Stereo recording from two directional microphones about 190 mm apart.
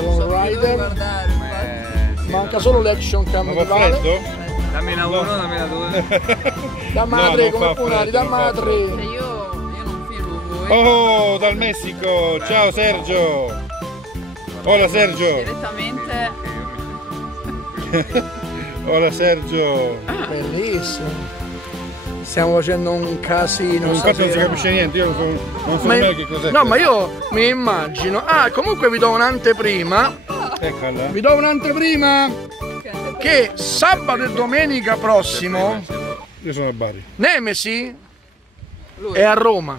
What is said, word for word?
Rider. Manca solo l'action cam di Vale. Dammi la uno, dammi la due. Da madre, no, come Funari, da madre. Io, io non filmo voi. Oh, dal Messico. Ciao Sergio. Hola Sergio. Direttamente. Hola Sergio. Bellissimo. Stiamo facendo un casino. Infatti non si capisce niente, io non so, non so ma mai che cos'è. No, questo. Ma io mi immagino. Ah, comunque vi do un'anteprima. Eccola. Vi do un'anteprima. Che sabato e domenica prossimo io sono a Bari. Nemesi è a Roma.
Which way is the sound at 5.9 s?
40° right (ahead or behind).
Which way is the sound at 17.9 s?
50° right (ahead or behind).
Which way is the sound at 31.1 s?
40° left (ahead or behind).